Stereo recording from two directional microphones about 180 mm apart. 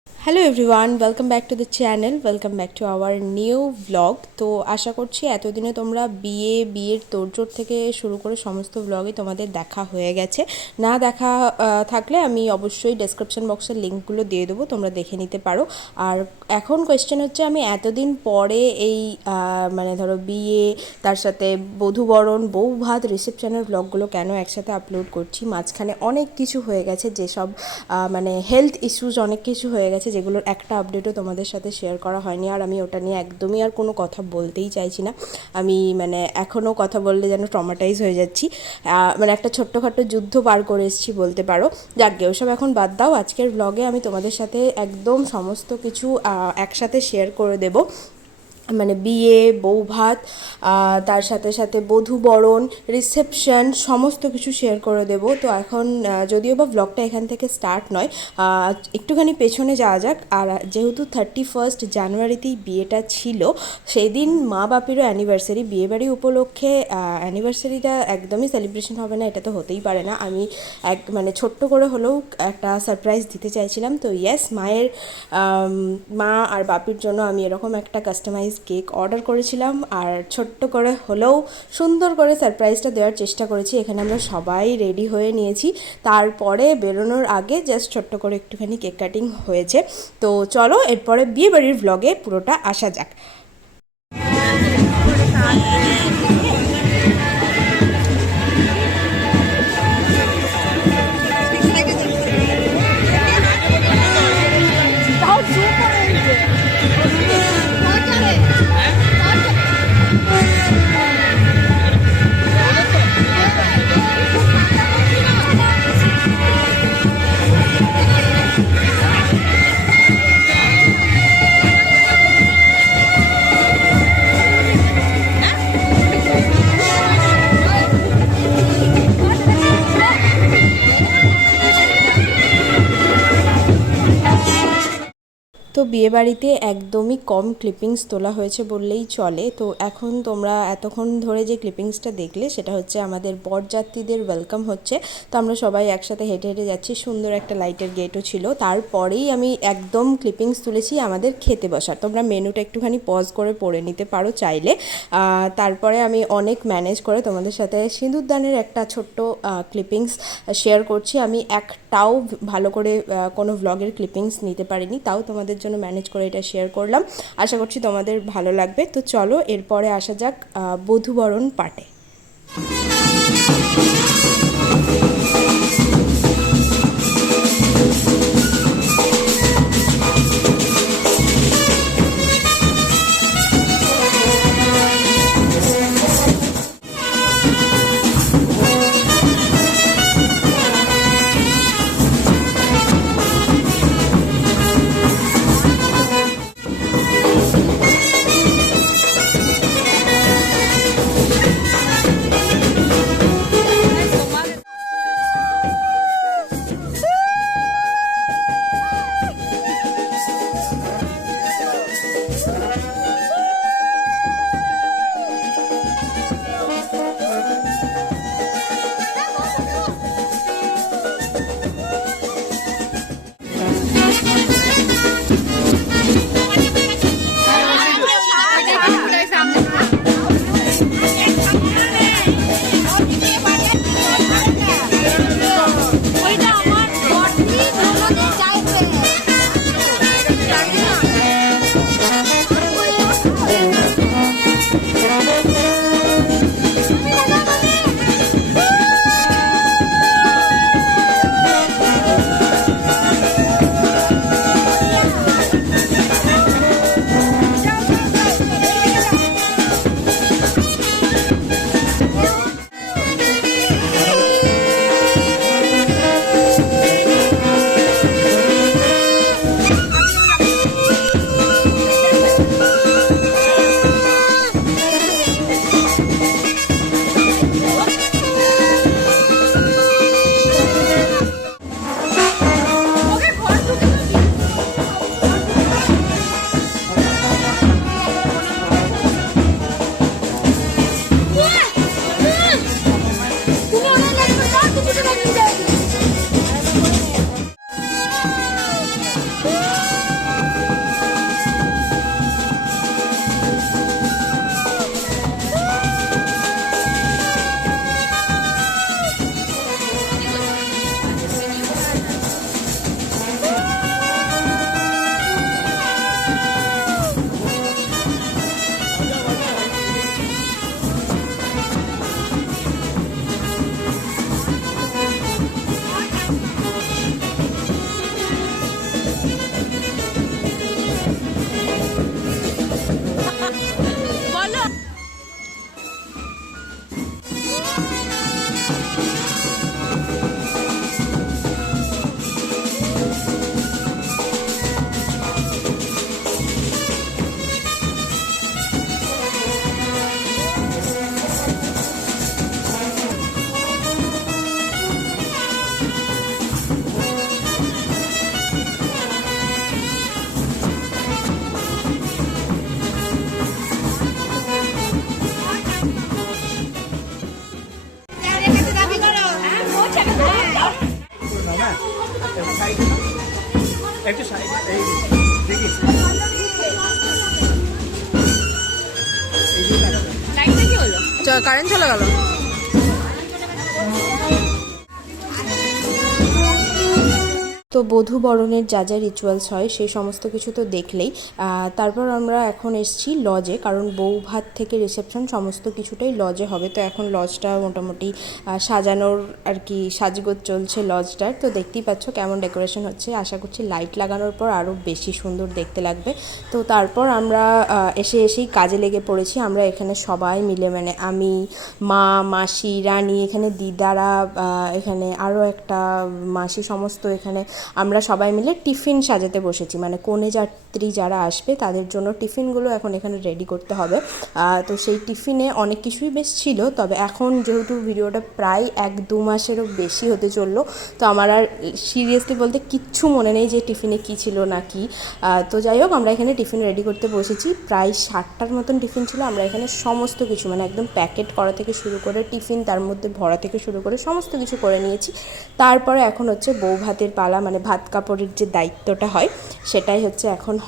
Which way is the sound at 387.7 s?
25° right (ahead or behind).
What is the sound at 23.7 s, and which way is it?
A woman's voice, 25° right (ahead or behind).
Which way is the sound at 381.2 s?
20° left (ahead or behind).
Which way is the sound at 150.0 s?
15° right (ahead or behind).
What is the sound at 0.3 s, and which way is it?
A woman's voice, 35° right (ahead or behind).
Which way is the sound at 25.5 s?
20° right (ahead or behind).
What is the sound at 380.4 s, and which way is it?
Music, 70° left (ahead or behind).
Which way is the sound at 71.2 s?
25° right (ahead or behind).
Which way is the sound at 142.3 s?
30° right (ahead or behind).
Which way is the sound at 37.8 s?
35° right (ahead or behind).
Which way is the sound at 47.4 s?
30° right (ahead or behind).